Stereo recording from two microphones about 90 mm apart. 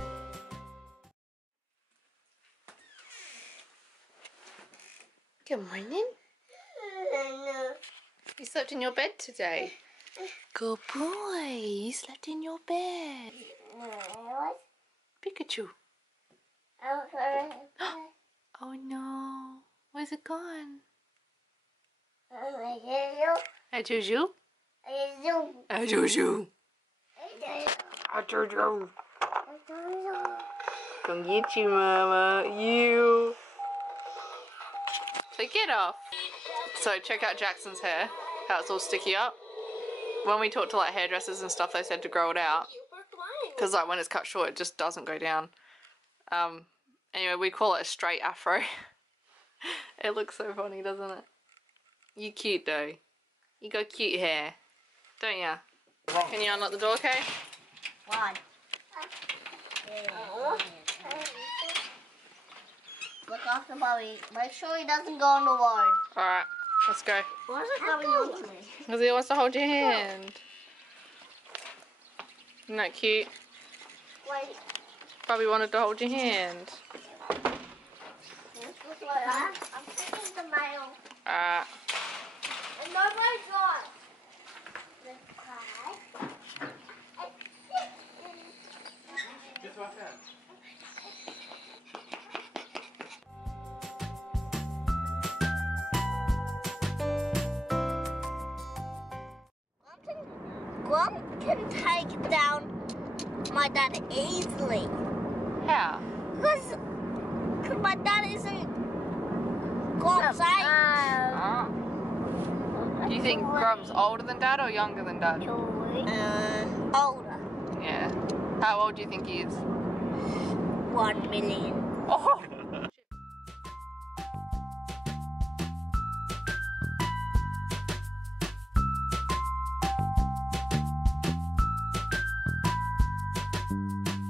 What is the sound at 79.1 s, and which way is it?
Speech, 5° right (ahead or behind).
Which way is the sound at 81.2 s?
5° right (ahead or behind).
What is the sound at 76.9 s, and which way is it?
Door, 15° right (ahead or behind).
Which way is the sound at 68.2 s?
5° right (ahead or behind).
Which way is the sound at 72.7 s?
5° right (ahead or behind).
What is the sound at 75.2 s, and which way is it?
Speech, 5° right (ahead or behind).